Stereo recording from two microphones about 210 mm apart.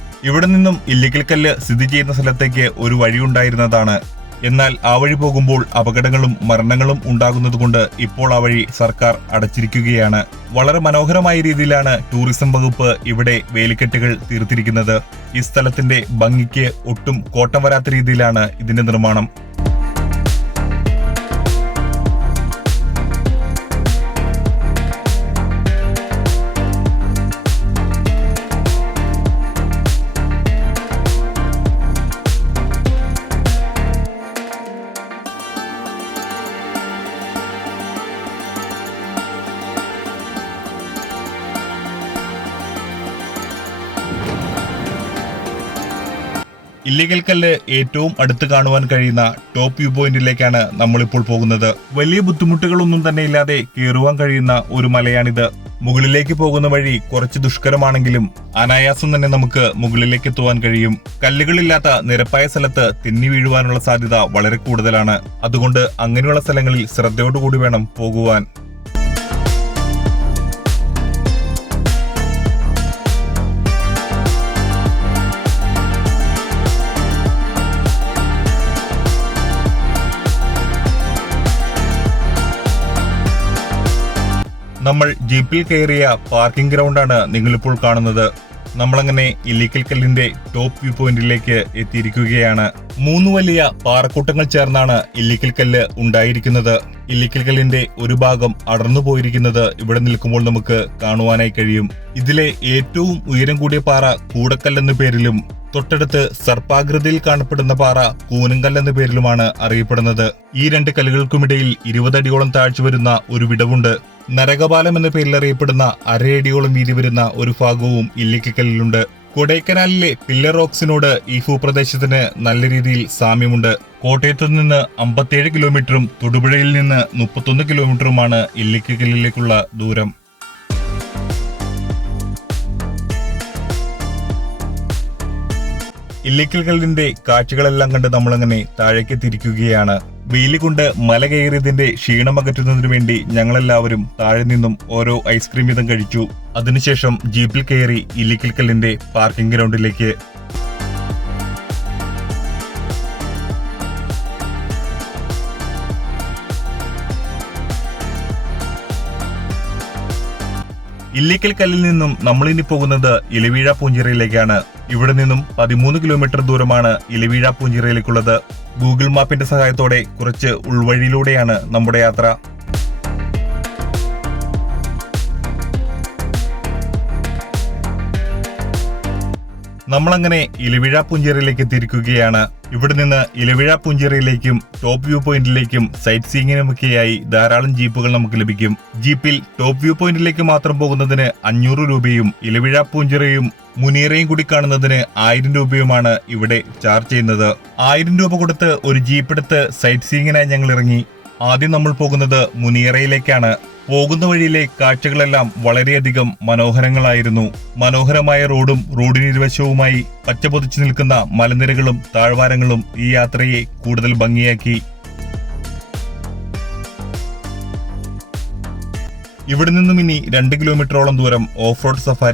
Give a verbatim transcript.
ഇവിടെ നിന്നും ഇല്ലിക്കൽക്കല്ല് സ്ഥിതി ചെയ്യുന്ന സ്ഥലത്തേക്ക് ഒരു വഴിയുണ്ടായിരുന്നതാണ്. എന്നാൽ ആ വഴി പോകുമ്പോൾ അപകടങ്ങളും മരണങ്ങളും ഉണ്ടാകുന്നതുകൊണ്ട് ഇപ്പോൾ ആ വഴി സർക്കാർ അടച്ചിരിക്കുകയാണ്. വളരെ മനോഹരമായ രീതിയിലാണ് ടൂറിസം വകുപ്പ് ഇവിടെ വേലിക്കെട്ടുകൾ തീർത്തിരിക്കുന്നത്. ഈ സ്ഥലത്തിന്റെ ഭംഗിക്ക് ഒട്ടും കോട്ടം വരാത്ത രീതിയിലാണ് ഇതിന്റെ നിർമ്മാണം. ഇല്ലിക്കൽക്കല്ല് ഏറ്റവും അടുത്ത് കാണുവാൻ കഴിയുന്ന ടോപ്പ് വ്യൂ പോയിന്റിലേക്കാണ് നമ്മളിപ്പോൾ പോകുന്നത്. വലിയ ബുദ്ധിമുട്ടുകളൊന്നും തന്നെ ഇല്ലാതെ കയറുവാൻ കഴിയുന്ന ഒരു മലയാണിത്. മുകളിലേക്ക് പോകുന്ന വഴി കുറച്ച് ദുഷ്കരമാണെങ്കിലും അനായാസം തന്നെ നമുക്ക് മുകളിലേക്ക് എത്തുവാൻ കഴിയും. കല്ലുകളില്ലാത്ത നിരപ്പായ സ്ഥലത്ത് തെന്നി വീഴുവാനുള്ള സാധ്യത വളരെ കൂടുതലാണ്. അതുകൊണ്ട് അങ്ങനെയുള്ള സ്ഥലങ്ങളിൽ ശ്രദ്ധയോടുകൂടി വേണം പോകുവാൻ. നമ്മൾ ജീപ്പിൽ കയറിയ പാർക്കിംഗ് ഗ്രൗണ്ടാണ് നിങ്ങളിപ്പോൾ കാണുന്നത്. നമ്മളങ്ങനെ ഇല്ലിക്കൽക്കല്ലിന്റെ ടോപ്പ് വ്യൂ പോയിന്റിലേക്ക് എത്തിയിരിക്കുകയാണ്. മൂന്ന് വലിയ പാറക്കൂട്ടങ്ങൾ ചേർന്നാണ് ഇല്ലിക്കൽക്കല്ല് ഉണ്ടായിരിക്കുന്നത്. ഇല്ലിക്കൽക്കല്ലിന്റെ ഒരു ഭാഗം അടർന്നു പോയിരിക്കുന്നത് ഇവിടെ നിൽക്കുമ്പോൾ നമുക്ക് കാണുവാനായി കഴിയും. ഇതിലെ ഏറ്റവും ഉയരം കൂടിയ പാറ കൂടക്കല്ലെന്ന പേരിലും തൊട്ടടുത്ത് സർപ്പാകൃതിയിൽ കാണപ്പെടുന്ന പാറ കൂനങ്കല്ല് എന്ന പേരിലുമാണ് അറിയപ്പെടുന്നത്. ഈ രണ്ട് കല്ലുകൾക്കുമിടയിൽ ഇരുപതടിയോളം താഴ്ച വരുന്ന ഒരു വിടവുണ്ട്. നരകപാലം എന്ന പേരിൽ അറിയപ്പെടുന്ന അരയടിയോളം വീതി വരുന്ന ഒരു ഭാഗവും ഇല്ലിക്കൽക്കല്ലിലുണ്ട്. കൊടൈക്കനാലിലെ പില്ലർ റോക്സിനോട് ഈ ഭൂപ്രദേശത്തിന് നല്ല രീതിയിൽ സാമ്യമുണ്ട്. കോട്ടയത്തു നിന്ന് അമ്പത്തിയേഴ് കിലോമീറ്ററും തൊടുപുഴയിൽ നിന്ന് മുപ്പത്തൊന്ന് കിലോമീറ്ററുമാണ് ഇല്ലിക്കൽക്കല്ലിലേക്കുള്ള ദൂരം. ഇല്ലിക്കൽക്കല്ലിന്റെ കാഴ്ചകളെല്ലാം കണ്ട് നമ്മളങ്ങനെ താഴേക്ക് തിരിക്കുകയാണ്. വെയില് കൊണ്ട് മല കയറിയതിന്റെ ക്ഷീണം അകറ്റുന്നതിനു വേണ്ടി ഞങ്ങളെല്ലാവരും താഴെ നിന്നും ഓരോ ഐസ്ക്രീം വീതം കഴിച്ചു. അതിനുശേഷം ജീപ്പിൽ കയറി ഇല്ലിക്കൽക്കല്ലിന്റെ പാർക്കിംഗ് ഗ്രൗണ്ടിലേക്ക്. ഇല്ലിക്കൽക്കല്ലിൽ നിന്നും നമ്മളിനി പോകുന്നത് ഇലവീഴ പൂഞ്ചിറയിലേക്കാണ്. ഇവിടെ നിന്നും പതിമൂന്ന് കിലോമീറ്റർ ദൂരമാണ് ഇലവീഴ പൂഞ്ചിറയിലേക്കുള്ളത്. ഗൂഗിൾ മാപ്പിന്റെ സഹായത്തോടെ കുറച്ച് ഉൾവഴിയിലൂടെയാണ് നമ്മുടെ യാത്ര. നമ്മളങ്ങനെ ഇലവീഴ പൂഞ്ചിറയിലേക്ക് എത്തിയിരിക്കുകയാണ്. ഇവിടെ നിന്ന് ഇലവീഴ പൂഞ്ചിറയിലേക്കും ടോപ്പ് വ്യൂ പോയിന്റിലേക്കും സൈറ്റ് സീയിങ്ങിനുമൊക്കെയായി ധാരാളം ജീപ്പുകൾ നമുക്ക് ലഭിക്കും. ജീപ്പിൽ ടോപ്പ് വ്യൂ പോയിന്റിലേക്ക് മാത്രം പോകുന്നതിന് അഞ്ഞൂറ് രൂപയും ഇലവീഴ പൂഞ്ചിറയും മുനീറയും കൂടി കാണുന്നതിന് ആയിരം രൂപയുമാണ് ഇവിടെ ചാർജ് ചെയ്യുന്നത്. ആയിരം രൂപ കൊടുത്ത് ഒരു ജീപ്പെടുത്ത് സൈറ്റ് സീയിങ്ങിനായി ഞങ്ങൾ ഇറങ്ങി. ആദ്യം നമ്മൾ പോകുന്നത് മുനീറയിലേക്കാണ്. പോകുന്ന വഴിയിലെ കാഴ്ചകളെല്ലാം വളരെയധികം മനോഹരങ്ങളായിരുന്നു. മനോഹരമായ റോഡും റോഡിനിരുവശവുമായി പച്ചപൊതിച്ചു നിൽക്കുന്ന മലനിരകളും താഴ്വാരങ്ങളും ഈ യാത്രയെ കൂടുതൽ ഭംഗിയാക്കി. ഇവിടെ നിന്നും ഇനി രണ്ട് കിലോമീറ്ററോളം ദൂരം ഓഫ് റോഡ് സഫാരി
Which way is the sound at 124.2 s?
25° right (ahead or behind).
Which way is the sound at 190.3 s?
35° right (ahead or behind).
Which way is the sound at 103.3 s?
30° right (ahead or behind).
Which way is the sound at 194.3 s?
35° right (ahead or behind).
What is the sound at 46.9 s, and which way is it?
Speech, 35° right (ahead or behind).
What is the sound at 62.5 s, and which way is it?
Speech, 35° right (ahead or behind).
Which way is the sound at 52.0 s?
55° right (ahead or behind).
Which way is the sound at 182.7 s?
30° right (ahead or behind).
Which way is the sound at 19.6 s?
Centre (ahead or behind).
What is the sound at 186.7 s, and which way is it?
Speech, 35° right (ahead or behind).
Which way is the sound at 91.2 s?
10° right (ahead or behind).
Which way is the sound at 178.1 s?
Centre (ahead or behind).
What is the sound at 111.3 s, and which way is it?
A man's voice, 35° right (ahead or behind).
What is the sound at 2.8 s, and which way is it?
Speech, 25° right (ahead or behind).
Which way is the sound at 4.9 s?
30° right (ahead or behind).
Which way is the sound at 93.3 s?
25° right (ahead or behind).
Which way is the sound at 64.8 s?
35° right (ahead or behind).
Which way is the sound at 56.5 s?
20° right (ahead or behind).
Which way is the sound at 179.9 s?
30° right (ahead or behind).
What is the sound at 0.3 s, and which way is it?
Speech, 20° right (ahead or behind).